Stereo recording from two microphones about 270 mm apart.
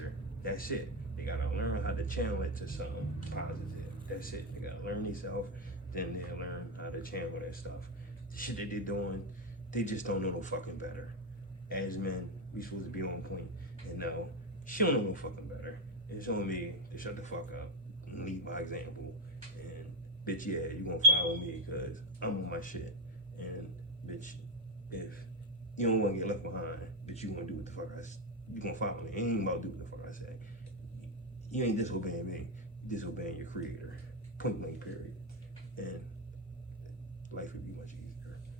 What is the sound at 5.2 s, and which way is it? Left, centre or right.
A man's voice, left.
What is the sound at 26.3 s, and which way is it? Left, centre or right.
A man's voice, left.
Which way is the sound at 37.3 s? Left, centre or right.
Left.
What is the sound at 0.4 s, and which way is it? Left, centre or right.
A man's voice, left.